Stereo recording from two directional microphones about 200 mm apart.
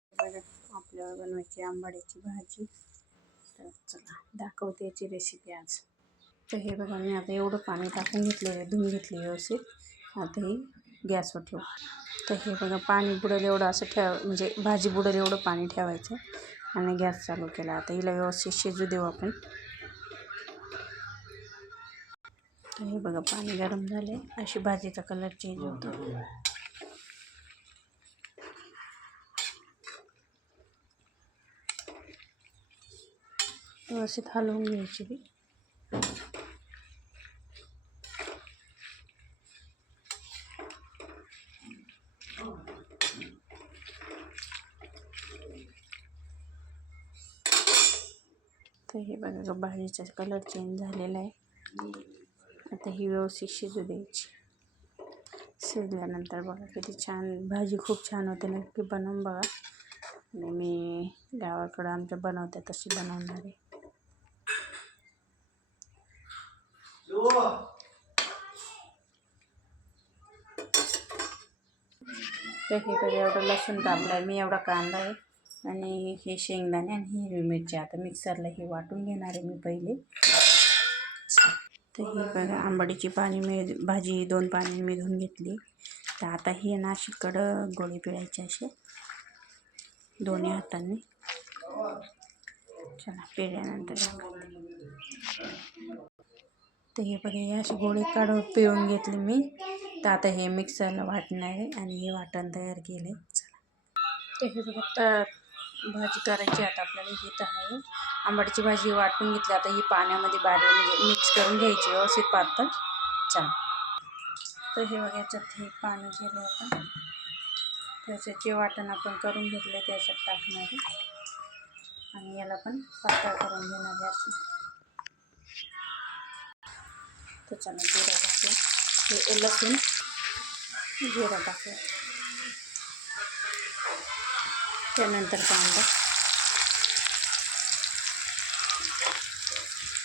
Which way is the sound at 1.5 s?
15° right (ahead or behind).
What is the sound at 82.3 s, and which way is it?
Speech, 25° right (ahead or behind).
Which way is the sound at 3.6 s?
15° right (ahead or behind).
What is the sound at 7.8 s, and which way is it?
Speech, 10° right (ahead or behind).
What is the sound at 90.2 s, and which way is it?
Speech, 25° right (ahead or behind).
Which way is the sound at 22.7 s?
20° right (ahead or behind).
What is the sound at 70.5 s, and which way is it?
Cutlery, 15° right (ahead or behind).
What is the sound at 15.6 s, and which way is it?
Speech, 20° right (ahead or behind).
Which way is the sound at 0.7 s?
25° right (ahead or behind).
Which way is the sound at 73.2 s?
20° right (ahead or behind).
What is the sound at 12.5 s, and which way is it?
Speech, 10° right (ahead or behind).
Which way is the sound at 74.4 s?
10° right (ahead or behind).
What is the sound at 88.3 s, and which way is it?
Speech, 70° right (ahead or behind).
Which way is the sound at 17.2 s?
5° right (ahead or behind).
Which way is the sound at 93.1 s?
40° right (ahead or behind).